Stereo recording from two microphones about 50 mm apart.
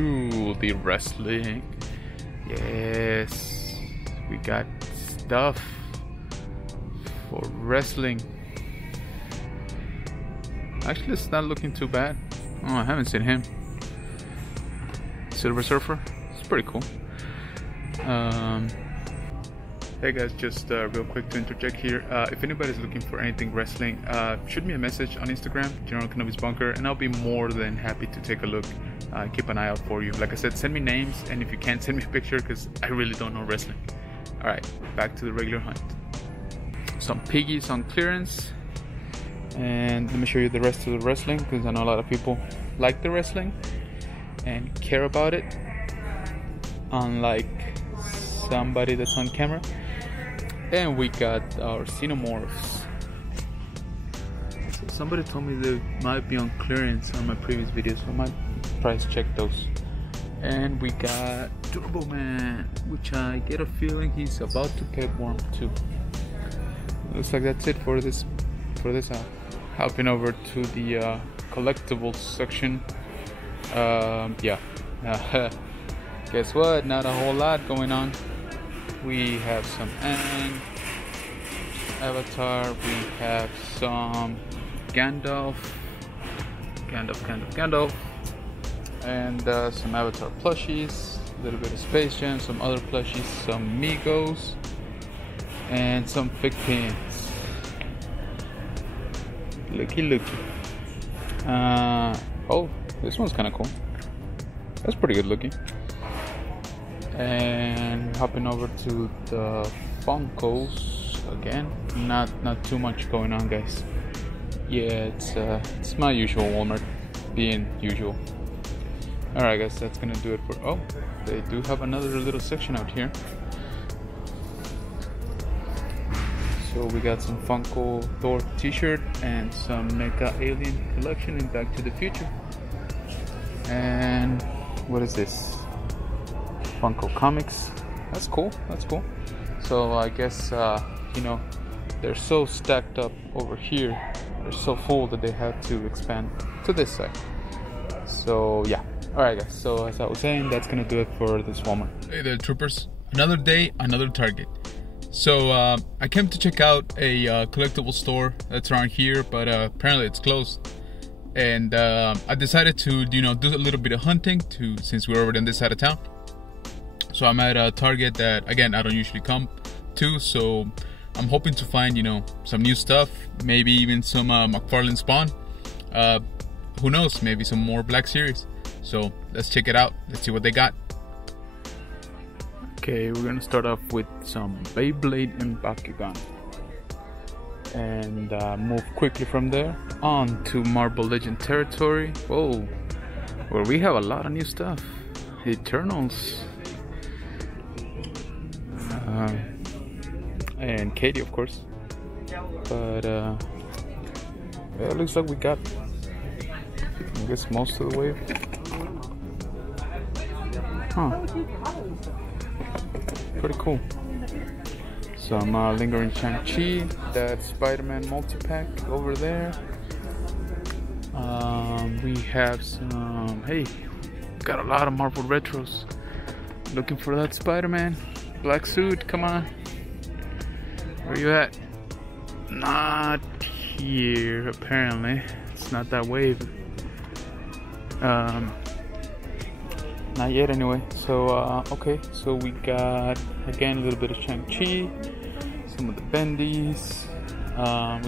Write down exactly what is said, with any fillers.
Ooh, the wrestling. Yes, we got stuff for wrestling. Actually, it's not looking too bad. Oh, I haven't seen him. Silver Surfer. It's pretty cool. Um, hey guys, just uh, real quick to interject here. Uh, if anybody's looking for anything wrestling, uh, shoot me a message on Instagram, General Kenobi's Bunker, and I'll be more than happy to take a look. Uh, keep an eye out for you. Like I said, send me names, and if you can't, send me a picture because I really don't know wrestling. Alright, back to the regular hunt. Some piggies on clearance, and let me show you the rest of the wrestling because I know a lot of people like the wrestling and care about it, unlike somebody that's on camera. And we got our Xenomorphs. So somebody told me they might be on clearance on my previous videos, so I might price check those. And we got Turbo Man, which I get a feeling he's about to pet warm too. Looks like that's it for this for this uh, hopping over to the uh, collectibles section. Um, yeah, uh, guess what? Not a whole lot going on. We have some Aang, Avatar. We have some Gandalf, Gandalf, Gandalf, Gandalf, and uh, some Avatar plushies. A little bit of Space Jam, some other plushies, some Migos, and some fig pins. Looky, looky. Uh, oh, this one's kind of cool. That's pretty good looking. And hopping over to the Funkos again. Not not too much going on, guys. Yeah, it's uh, it's my usual Walmart, being usual. All right, guys, that's gonna do it for. Oh, they do have another little section out here. So we got some Funko Thor T-shirt and some Mecha Alien collection in Back to the Future. And what is this? Funko Comics. That's cool. That's cool. So I guess uh, you know, they're so stacked up over here. They're so full that they have to expand to this side. So yeah. All right, guys. So as I was saying, that's gonna do it for this Walmart. Hey there, troopers. Another day, another target. So uh, I came to check out a uh, collectible store that's around here, but uh, apparently it's closed. And uh, I decided to, you know, do a little bit of hunting to since we're already on this side of town. So I'm at a Target that, again, I don't usually come to. So I'm hoping to find, you know, some new stuff, maybe even some uh, McFarlane Spawn. Uh, who knows? Maybe some more Black Series. So let's check it out. Let's see what they got. Okay, we're gonna start off with some Beyblade and Bakugan, and uh, move quickly from there on to Marvel Legend territory. Whoa, where we have a lot of new stuff. Eternals, uh, and Katie, of course. But uh, yeah, it looks like we got, I guess, most of the wave. Huh. Pretty cool. Some uh, lingering Shang-Chi, that Spider-Man multi-pack over there. Um, we have some, hey, got a lot of Marvel retros. Looking for that Spider-Man black suit, come on. Where you at? Not here, apparently. It's not that wave. Um, Not yet anyway. So uh, okay, so we got again a little bit of Shang-Chi, some of the Bendies, um,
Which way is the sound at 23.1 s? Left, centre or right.
Centre.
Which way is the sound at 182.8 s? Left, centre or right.
Centre.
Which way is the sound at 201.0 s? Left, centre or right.
Left.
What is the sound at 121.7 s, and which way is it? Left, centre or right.
Speech, left.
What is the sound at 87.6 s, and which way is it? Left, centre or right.
Speech, left.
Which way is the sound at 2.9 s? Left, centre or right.
Centre.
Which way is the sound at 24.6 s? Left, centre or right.
Left.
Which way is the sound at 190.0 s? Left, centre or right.
Left.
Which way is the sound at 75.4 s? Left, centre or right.
Left.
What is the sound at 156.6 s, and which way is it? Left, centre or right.
Speech, left.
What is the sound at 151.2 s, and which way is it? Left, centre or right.
Speech, left.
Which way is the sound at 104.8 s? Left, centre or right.
Left.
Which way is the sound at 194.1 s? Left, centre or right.
Left.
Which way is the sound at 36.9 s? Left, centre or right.
Left.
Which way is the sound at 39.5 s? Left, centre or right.
Left.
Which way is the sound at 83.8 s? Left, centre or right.
Left.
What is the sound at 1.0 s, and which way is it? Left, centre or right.
Speech, left.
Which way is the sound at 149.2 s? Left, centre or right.
Left.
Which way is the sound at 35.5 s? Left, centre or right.
Left.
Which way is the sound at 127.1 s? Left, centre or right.
Centre.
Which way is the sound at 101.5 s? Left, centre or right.
Left.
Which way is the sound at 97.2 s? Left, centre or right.
Left.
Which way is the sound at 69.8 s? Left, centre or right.
Centre.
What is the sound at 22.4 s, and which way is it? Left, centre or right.
Speech, left.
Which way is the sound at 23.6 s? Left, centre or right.
Left.